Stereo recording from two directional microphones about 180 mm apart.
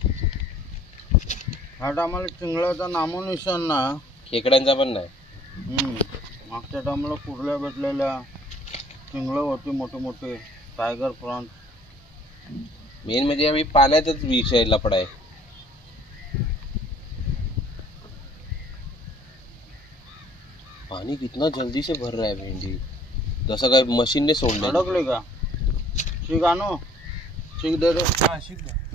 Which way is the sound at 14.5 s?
30° left (ahead or behind).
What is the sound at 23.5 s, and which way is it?
Speech, 25° left (ahead or behind).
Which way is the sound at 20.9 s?
25° left (ahead or behind).